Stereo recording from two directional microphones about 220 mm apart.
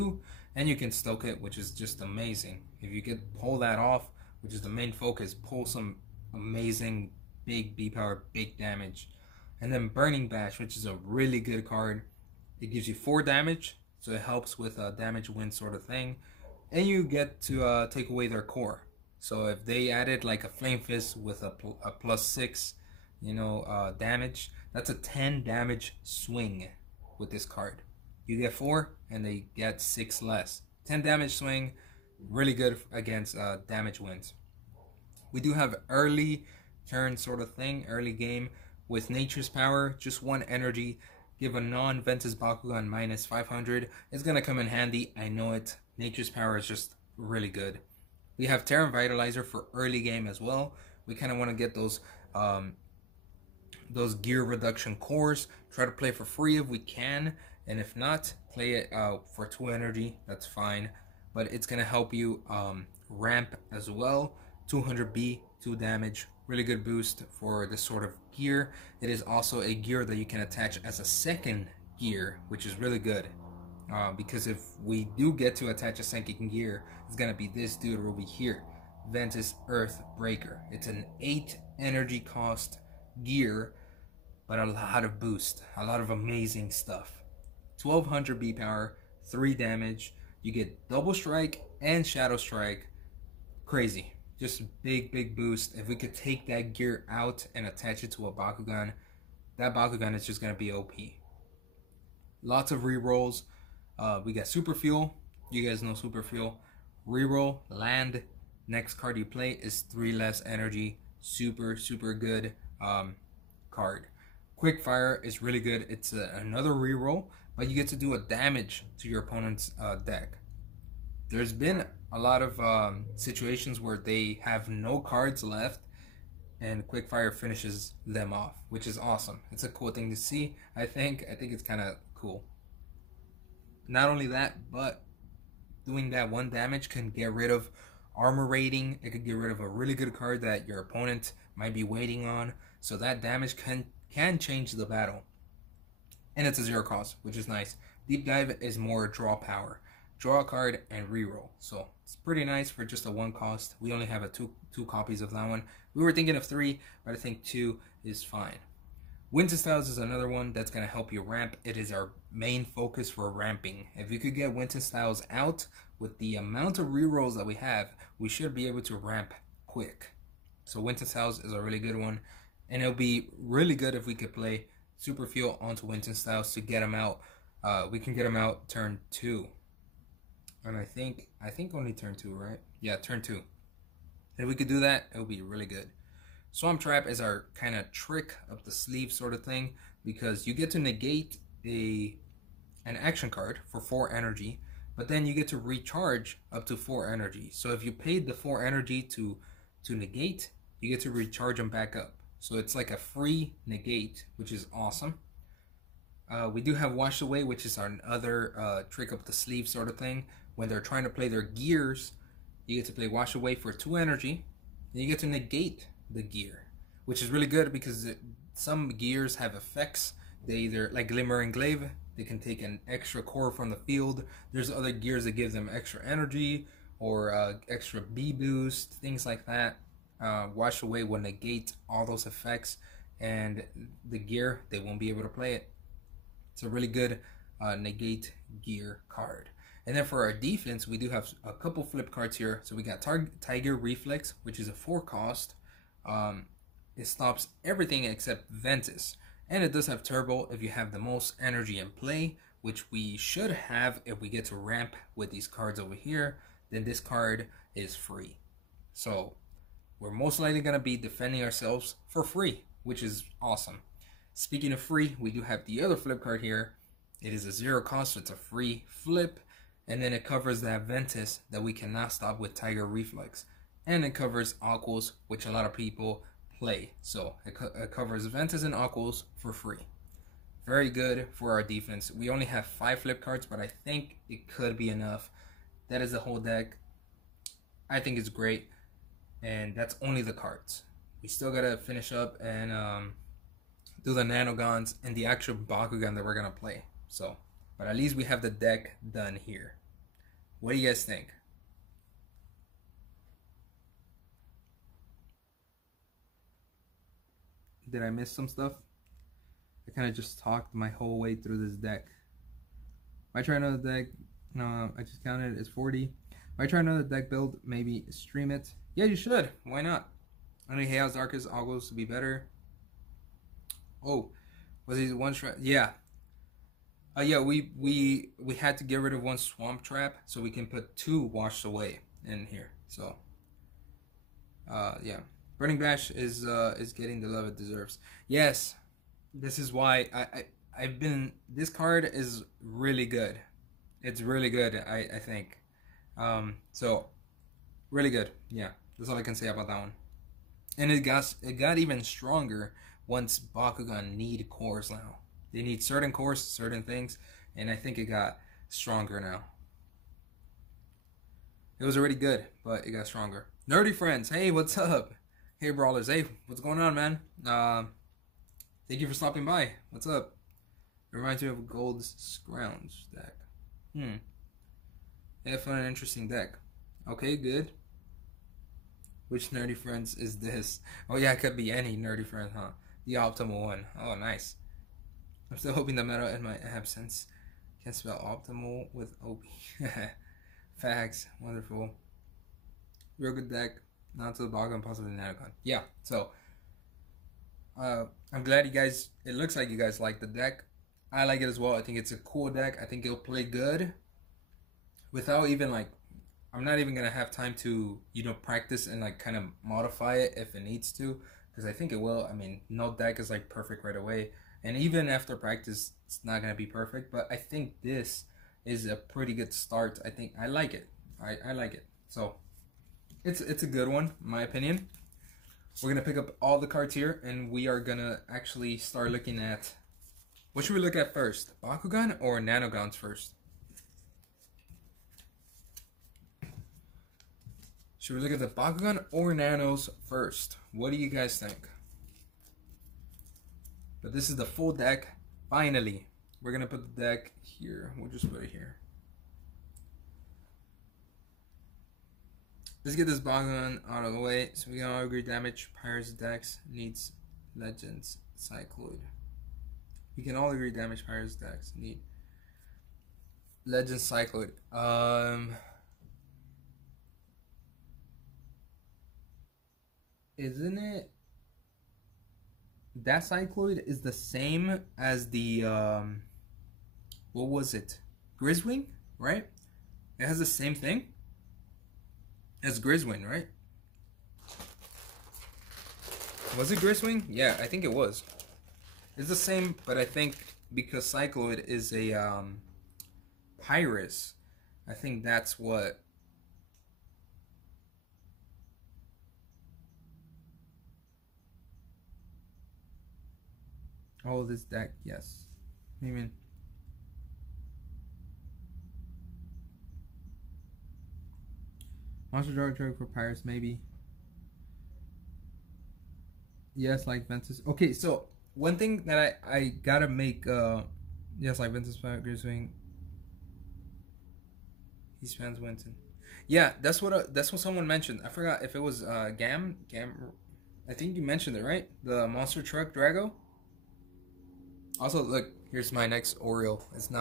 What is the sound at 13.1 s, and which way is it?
Speech, 45° right (ahead or behind).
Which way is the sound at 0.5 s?
45° right (ahead or behind).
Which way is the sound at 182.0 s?
50° right (ahead or behind).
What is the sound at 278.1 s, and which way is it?
Speech, 45° right (ahead or behind).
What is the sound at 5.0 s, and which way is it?
Speech, 45° right (ahead or behind).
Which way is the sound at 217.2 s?
50° right (ahead or behind).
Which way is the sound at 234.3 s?
50° right (ahead or behind).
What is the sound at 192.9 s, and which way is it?
Speech, 50° right (ahead or behind).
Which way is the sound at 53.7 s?
45° right (ahead or behind).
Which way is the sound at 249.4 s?
45° right (ahead or behind).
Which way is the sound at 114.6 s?
45° right (ahead or behind).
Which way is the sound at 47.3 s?
45° right (ahead or behind).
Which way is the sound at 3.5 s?
50° right (ahead or behind).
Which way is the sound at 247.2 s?
45° right (ahead or behind).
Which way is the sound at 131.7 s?
50° right (ahead or behind).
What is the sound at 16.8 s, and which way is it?
Speech, 45° right (ahead or behind).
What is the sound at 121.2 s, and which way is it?
Speech, 45° right (ahead or behind).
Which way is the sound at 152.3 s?
50° right (ahead or behind).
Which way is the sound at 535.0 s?
45° right (ahead or behind).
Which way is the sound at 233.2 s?
50° right (ahead or behind).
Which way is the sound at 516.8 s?
50° right (ahead or behind).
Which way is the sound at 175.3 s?
50° right (ahead or behind).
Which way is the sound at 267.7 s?
50° right (ahead or behind).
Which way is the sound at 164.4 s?
45° right (ahead or behind).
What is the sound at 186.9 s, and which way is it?
Speech, 50° right (ahead or behind).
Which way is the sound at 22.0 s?
45° right (ahead or behind).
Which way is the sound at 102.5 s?
45° right (ahead or behind).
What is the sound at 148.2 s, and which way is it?
Speech, 45° right (ahead or behind).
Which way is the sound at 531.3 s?
50° right (ahead or behind).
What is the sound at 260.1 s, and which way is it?
Speech, 45° right (ahead or behind).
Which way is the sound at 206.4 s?
50° right (ahead or behind).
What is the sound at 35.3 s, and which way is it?
Speech, 45° right (ahead or behind).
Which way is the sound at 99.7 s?
50° right (ahead or behind).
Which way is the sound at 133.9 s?
50° right (ahead or behind).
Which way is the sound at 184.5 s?
50° right (ahead or behind).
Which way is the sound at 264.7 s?
45° right (ahead or behind).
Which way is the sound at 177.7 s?
45° right (ahead or behind).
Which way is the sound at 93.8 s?
45° right (ahead or behind).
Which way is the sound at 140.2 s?
50° right (ahead or behind).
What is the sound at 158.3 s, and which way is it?
Speech, 50° right (ahead or behind).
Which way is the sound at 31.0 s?
50° right (ahead or behind).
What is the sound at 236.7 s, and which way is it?
Speech, 45° right (ahead or behind).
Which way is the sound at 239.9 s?
50° right (ahead or behind).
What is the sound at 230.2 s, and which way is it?
Speech, 50° right (ahead or behind).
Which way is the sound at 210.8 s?
50° right (ahead or behind).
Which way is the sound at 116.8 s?
50° right (ahead or behind).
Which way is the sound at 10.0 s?
45° right (ahead or behind).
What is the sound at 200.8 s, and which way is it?
Speech, 50° right (ahead or behind).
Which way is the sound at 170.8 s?
45° right (ahead or behind).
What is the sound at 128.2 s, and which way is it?
Speech, 50° right (ahead or behind).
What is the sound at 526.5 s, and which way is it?
Speech, 50° right (ahead or behind).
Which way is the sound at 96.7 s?
45° right (ahead or behind).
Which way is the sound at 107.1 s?
45° right (ahead or behind).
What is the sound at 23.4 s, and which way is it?
Speech, 50° right (ahead or behind).